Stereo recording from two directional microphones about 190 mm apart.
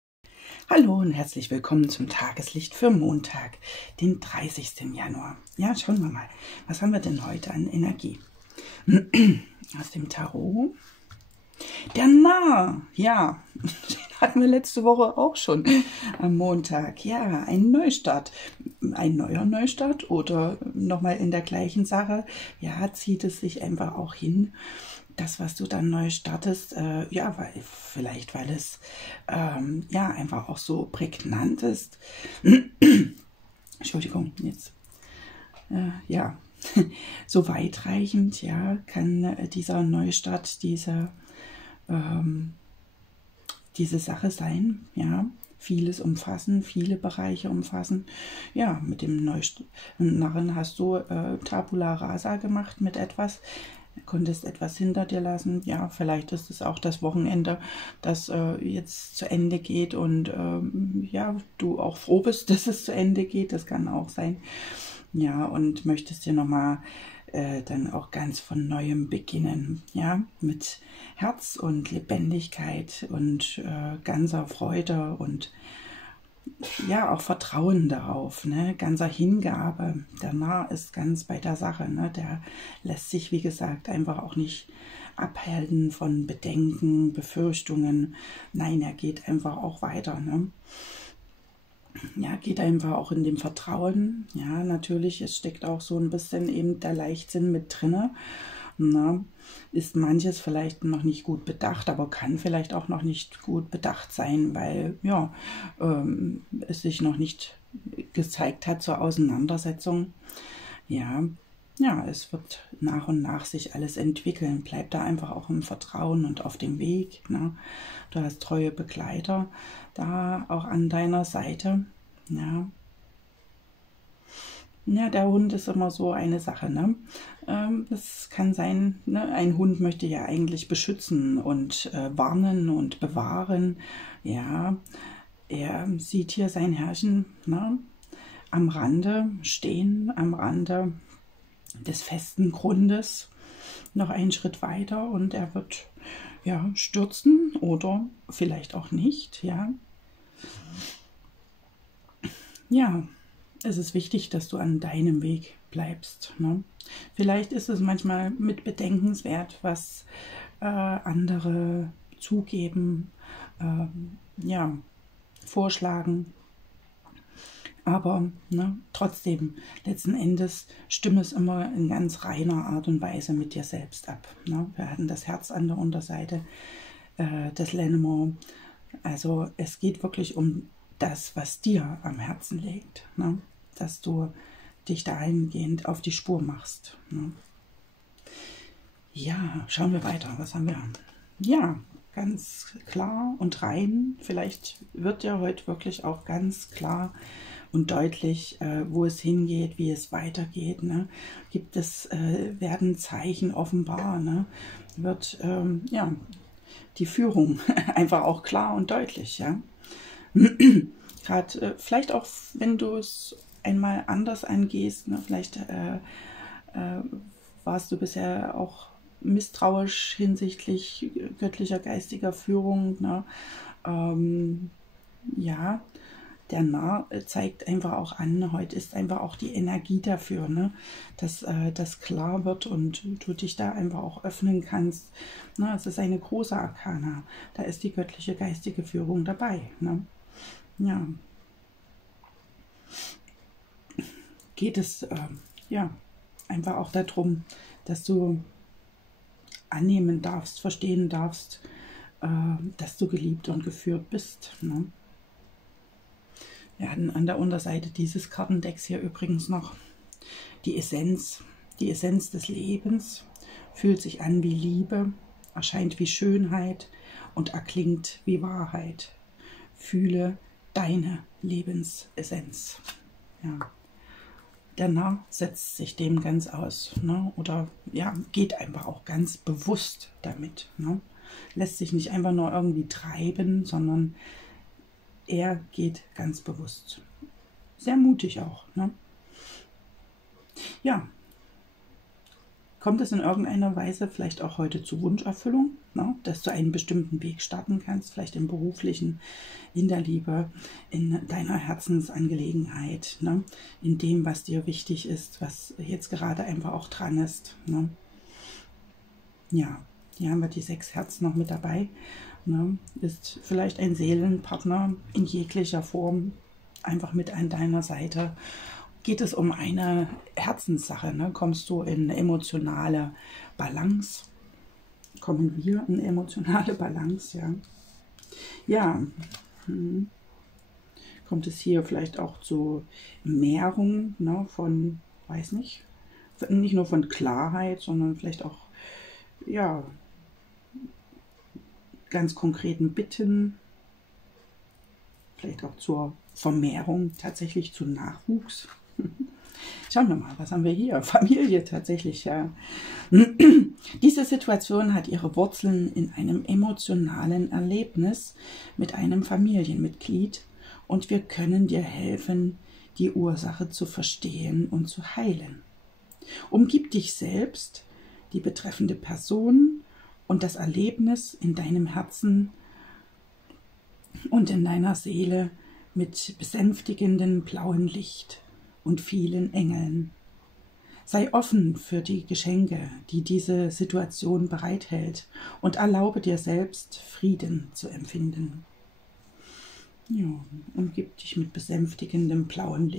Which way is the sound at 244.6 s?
35° left (ahead or behind).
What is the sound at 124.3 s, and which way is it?
Speech, 35° left (ahead or behind).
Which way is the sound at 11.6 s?
35° left (ahead or behind).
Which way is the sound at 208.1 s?
30° left (ahead or behind).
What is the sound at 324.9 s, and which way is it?
Speech, 25° left (ahead or behind).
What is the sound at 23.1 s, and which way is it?
Speech, 35° left (ahead or behind).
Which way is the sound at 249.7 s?
35° left (ahead or behind).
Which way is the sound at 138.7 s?
30° left (ahead or behind).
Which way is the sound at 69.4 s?
35° left (ahead or behind).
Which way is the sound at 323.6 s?
30° left (ahead or behind).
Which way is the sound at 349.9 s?
30° left (ahead or behind).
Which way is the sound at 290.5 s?
30° left (ahead or behind).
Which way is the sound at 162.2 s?
30° left (ahead or behind).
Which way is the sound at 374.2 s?
25° left (ahead or behind).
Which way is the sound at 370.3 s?
25° left (ahead or behind).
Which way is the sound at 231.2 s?
30° left (ahead or behind).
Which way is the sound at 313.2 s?
30° left (ahead or behind).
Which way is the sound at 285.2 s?
30° left (ahead or behind).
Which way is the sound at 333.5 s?
30° left (ahead or behind).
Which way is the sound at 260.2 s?
35° left (ahead or behind).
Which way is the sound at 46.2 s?
35° left (ahead or behind).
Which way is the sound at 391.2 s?
30° left (ahead or behind).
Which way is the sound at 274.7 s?
35° left (ahead or behind).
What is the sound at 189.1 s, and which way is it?
Speech, 35° left (ahead or behind).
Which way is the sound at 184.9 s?
30° left (ahead or behind).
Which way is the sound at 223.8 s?
30° left (ahead or behind).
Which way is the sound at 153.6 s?
30° left (ahead or behind).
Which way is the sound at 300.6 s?
35° left (ahead or behind).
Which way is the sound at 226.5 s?
30° left (ahead or behind).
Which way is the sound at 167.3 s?
35° left (ahead or behind).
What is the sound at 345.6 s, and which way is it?
Speech, 30° left (ahead or behind).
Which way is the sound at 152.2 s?
35° left (ahead or behind).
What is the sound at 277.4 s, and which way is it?
Speech, 30° left (ahead or behind).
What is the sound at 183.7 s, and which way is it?
Speech, 30° left (ahead or behind).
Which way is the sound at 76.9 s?
35° left (ahead or behind).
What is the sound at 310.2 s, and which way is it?
Speech, 30° left (ahead or behind).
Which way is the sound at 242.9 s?
35° left (ahead or behind).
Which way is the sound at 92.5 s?
35° left (ahead or behind).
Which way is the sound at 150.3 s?
35° left (ahead or behind).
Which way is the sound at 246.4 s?
30° left (ahead or behind).